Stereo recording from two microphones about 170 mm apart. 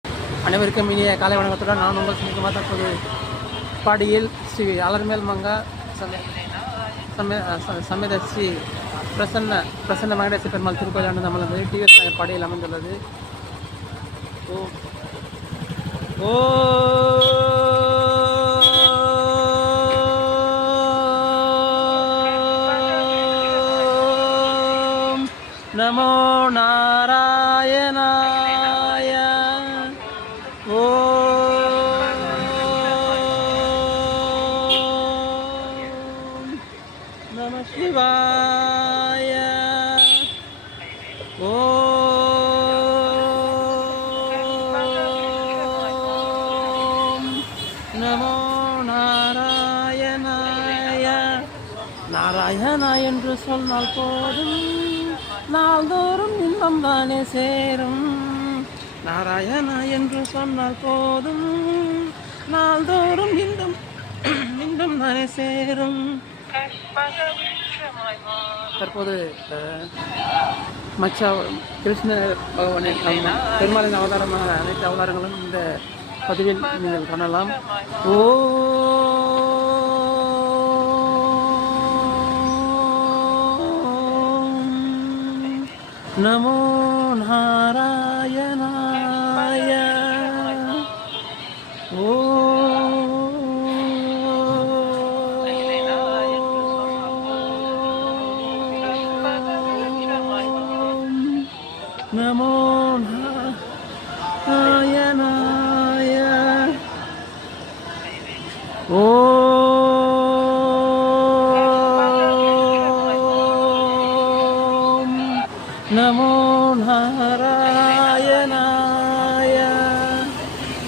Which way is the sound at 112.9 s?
40° left (ahead or behind).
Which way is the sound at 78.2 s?
55° left (ahead or behind).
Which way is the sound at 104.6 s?
55° left (ahead or behind).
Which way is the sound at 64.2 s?
75° left (ahead or behind).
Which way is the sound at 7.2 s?
20° left (ahead or behind).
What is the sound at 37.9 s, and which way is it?
Music, 40° left (ahead or behind).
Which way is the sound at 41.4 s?
45° left (ahead or behind).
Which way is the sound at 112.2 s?
55° left (ahead or behind).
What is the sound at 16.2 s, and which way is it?
Music, 35° left (ahead or behind).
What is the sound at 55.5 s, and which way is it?
Speech, 30° left (ahead or behind).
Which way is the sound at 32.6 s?
35° left (ahead or behind).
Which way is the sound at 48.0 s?
40° left (ahead or behind).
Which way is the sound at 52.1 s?
35° left (ahead or behind).